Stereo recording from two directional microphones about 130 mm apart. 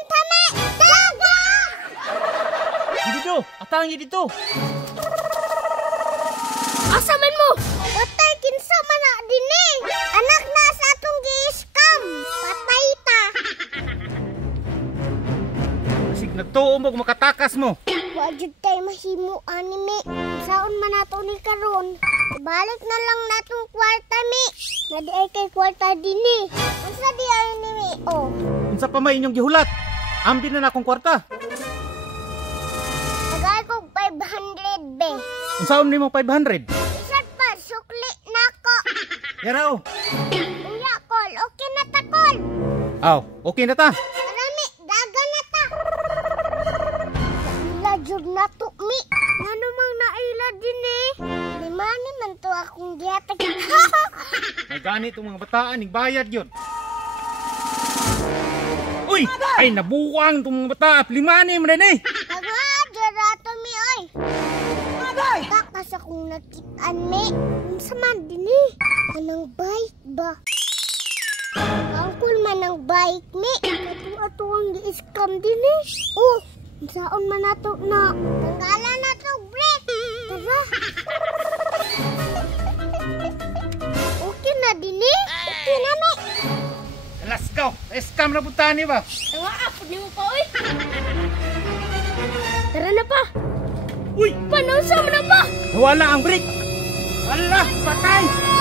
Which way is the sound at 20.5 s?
45° right (ahead or behind).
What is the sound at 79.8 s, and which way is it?
Music, 5° right (ahead or behind).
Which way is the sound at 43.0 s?
15° right (ahead or behind).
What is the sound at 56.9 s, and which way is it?
Music, centre (ahead or behind).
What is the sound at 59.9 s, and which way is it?
Speech, 35° right (ahead or behind).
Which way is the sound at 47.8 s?
30° right (ahead or behind).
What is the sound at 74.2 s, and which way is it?
Speech, 40° right (ahead or behind).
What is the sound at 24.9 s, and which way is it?
A child's voice, 45° right (ahead or behind).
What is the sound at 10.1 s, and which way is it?
Music, 20° right (ahead or behind).